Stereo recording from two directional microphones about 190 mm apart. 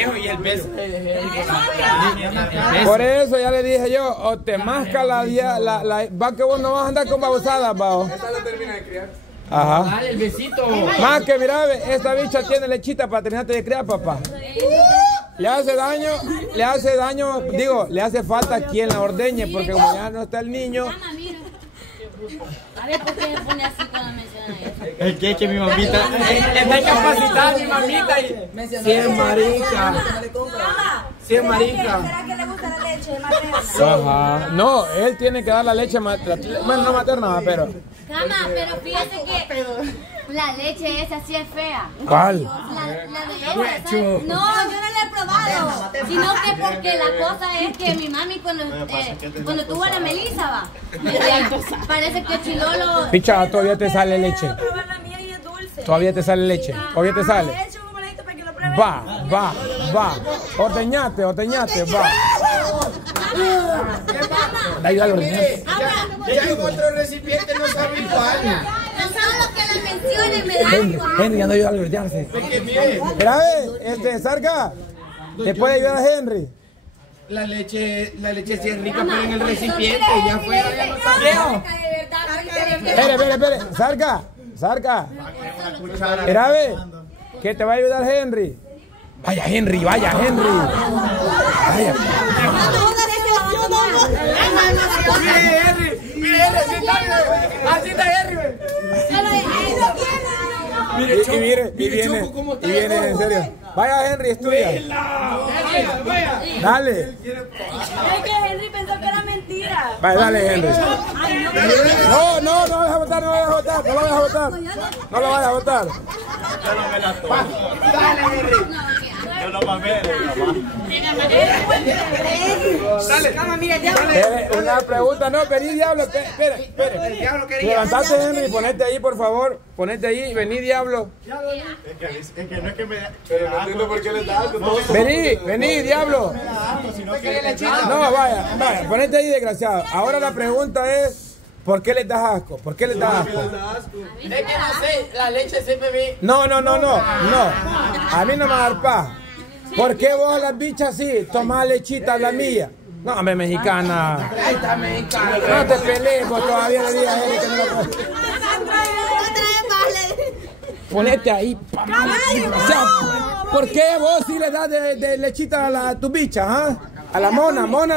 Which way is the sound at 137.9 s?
10° right (ahead or behind).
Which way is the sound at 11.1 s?
Centre (ahead or behind).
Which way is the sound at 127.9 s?
15° right (ahead or behind).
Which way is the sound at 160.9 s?
30° right (ahead or behind).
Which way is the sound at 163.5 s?
30° right (ahead or behind).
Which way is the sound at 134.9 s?
10° right (ahead or behind).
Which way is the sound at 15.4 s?
Centre (ahead or behind).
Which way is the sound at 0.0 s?
40° left (ahead or behind).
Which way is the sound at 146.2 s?
20° right (ahead or behind).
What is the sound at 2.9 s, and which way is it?
A man's voice, 5° left (ahead or behind).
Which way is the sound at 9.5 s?
Centre (ahead or behind).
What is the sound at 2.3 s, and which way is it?
Speech, 55° left (ahead or behind).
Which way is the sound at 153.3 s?
Centre (ahead or behind).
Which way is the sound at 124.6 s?
Centre (ahead or behind).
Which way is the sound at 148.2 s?
20° right (ahead or behind).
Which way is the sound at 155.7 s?
Centre (ahead or behind).